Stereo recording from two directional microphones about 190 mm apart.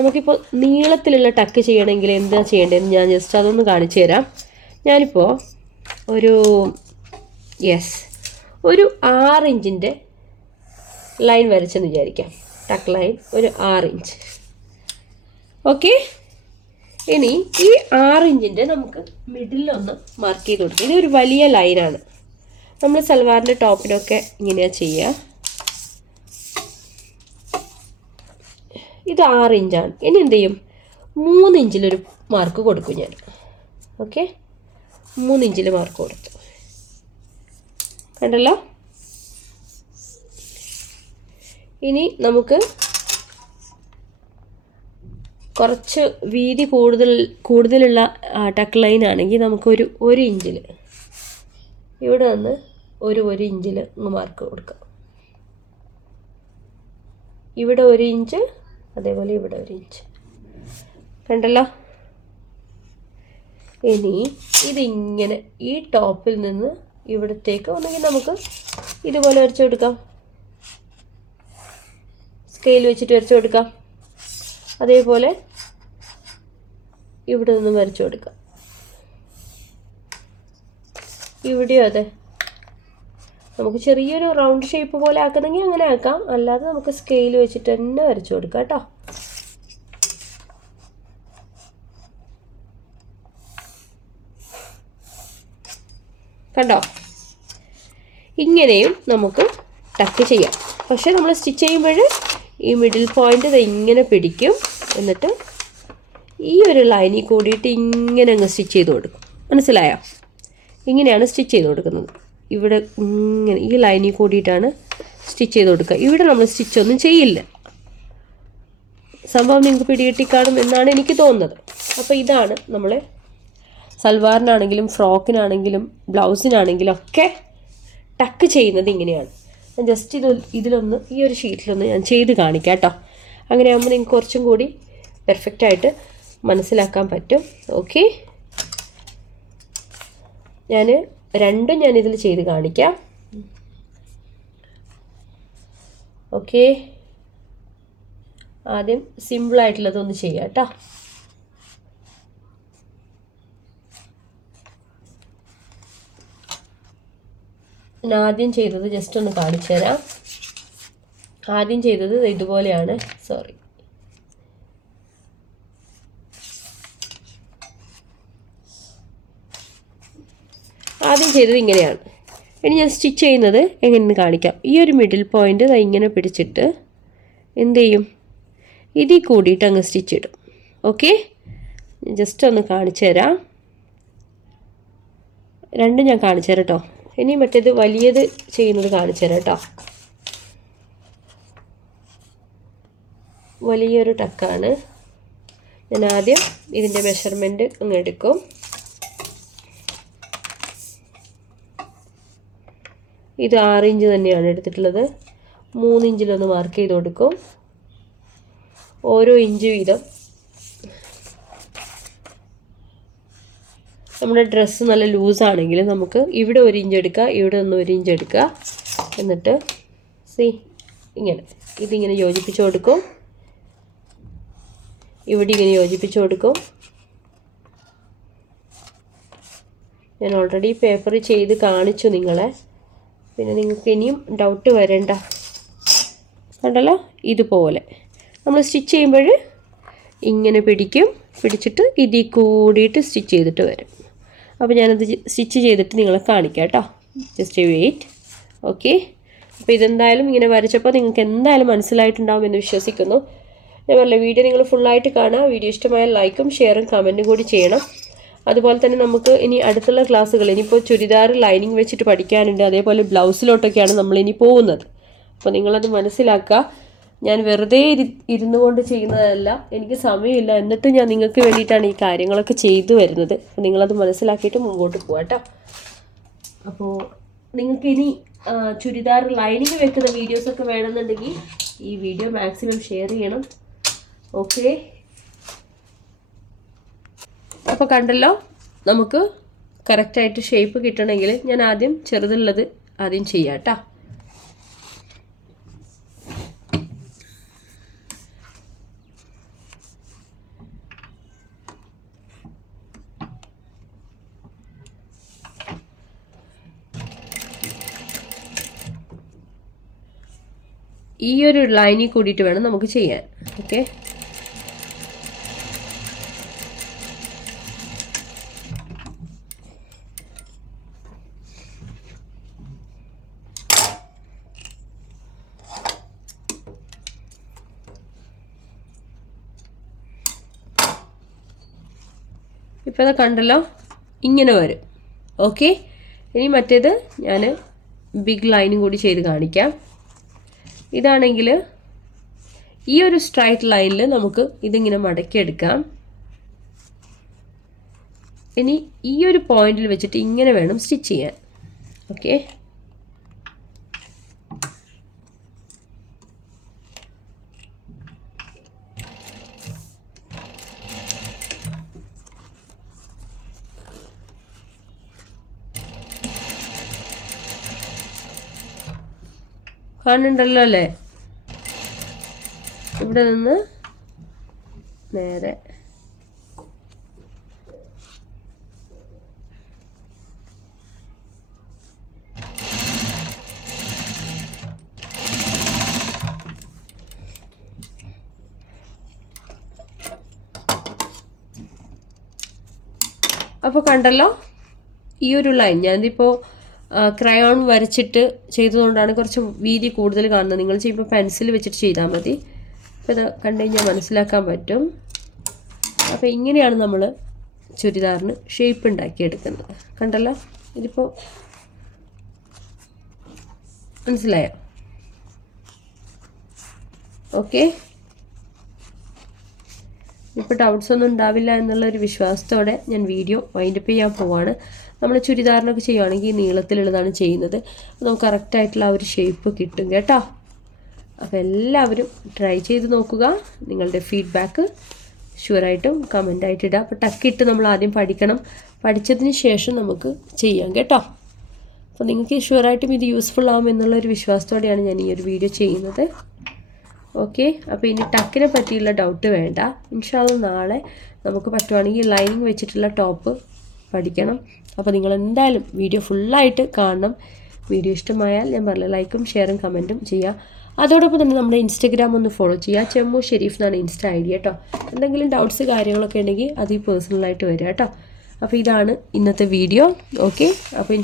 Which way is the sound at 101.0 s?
45° right (ahead or behind).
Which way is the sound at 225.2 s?
45° right (ahead or behind).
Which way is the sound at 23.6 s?
50° right (ahead or behind).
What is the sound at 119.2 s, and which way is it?
A woman's voice, 45° right (ahead or behind).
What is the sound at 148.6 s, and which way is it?
A woman's voice, 50° right (ahead or behind).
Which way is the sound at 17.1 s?
55° right (ahead or behind).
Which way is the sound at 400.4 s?
50° left (ahead or behind).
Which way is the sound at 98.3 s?
45° right (ahead or behind).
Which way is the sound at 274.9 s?
50° right (ahead or behind).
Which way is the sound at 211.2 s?
10° right (ahead or behind).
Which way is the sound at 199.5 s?
10° right (ahead or behind).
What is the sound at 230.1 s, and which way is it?
Speech, 50° right (ahead or behind).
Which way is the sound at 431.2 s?
50° left (ahead or behind).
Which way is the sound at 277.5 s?
45° right (ahead or behind).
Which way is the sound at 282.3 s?
45° right (ahead or behind).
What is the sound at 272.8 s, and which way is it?
Speech, 30° right (ahead or behind).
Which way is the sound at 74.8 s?
40° right (ahead or behind).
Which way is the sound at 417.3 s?
50° left (ahead or behind).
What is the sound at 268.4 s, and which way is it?
A woman's voice, 35° left (ahead or behind).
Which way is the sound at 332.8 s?
55° left (ahead or behind).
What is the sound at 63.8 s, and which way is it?
Speech, 50° right (ahead or behind).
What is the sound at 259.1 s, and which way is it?
Speech, 45° right (ahead or behind).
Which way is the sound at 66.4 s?
35° right (ahead or behind).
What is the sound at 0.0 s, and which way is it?
A woman's voice, 40° right (ahead or behind).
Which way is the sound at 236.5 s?
35° right (ahead or behind).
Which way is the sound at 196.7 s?
45° right (ahead or behind).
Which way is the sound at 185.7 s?
35° right (ahead or behind).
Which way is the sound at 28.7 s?
45° right (ahead or behind).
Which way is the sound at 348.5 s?
55° left (ahead or behind).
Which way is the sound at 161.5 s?
50° right (ahead or behind).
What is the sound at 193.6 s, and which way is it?
Speech, 45° right (ahead or behind).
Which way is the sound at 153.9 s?
10° right (ahead or behind).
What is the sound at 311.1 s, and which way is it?
Speech, 55° left (ahead or behind).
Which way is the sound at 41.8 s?
50° right (ahead or behind).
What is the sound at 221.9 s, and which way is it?
Speech, 45° right (ahead or behind).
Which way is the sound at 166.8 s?
10° right (ahead or behind).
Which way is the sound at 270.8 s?
15° left (ahead or behind).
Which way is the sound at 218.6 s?
30° right (ahead or behind).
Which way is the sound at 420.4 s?
50° left (ahead or behind).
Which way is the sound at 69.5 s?
55° right (ahead or behind).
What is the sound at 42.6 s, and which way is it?
Cutlery, 30° right (ahead or behind).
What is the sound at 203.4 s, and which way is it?
Speech, 50° right (ahead or behind).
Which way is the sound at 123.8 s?
25° right (ahead or behind).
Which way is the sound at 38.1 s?
40° right (ahead or behind).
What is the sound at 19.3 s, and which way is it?
A woman's voice, 45° right (ahead or behind).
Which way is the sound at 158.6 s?
30° right (ahead or behind).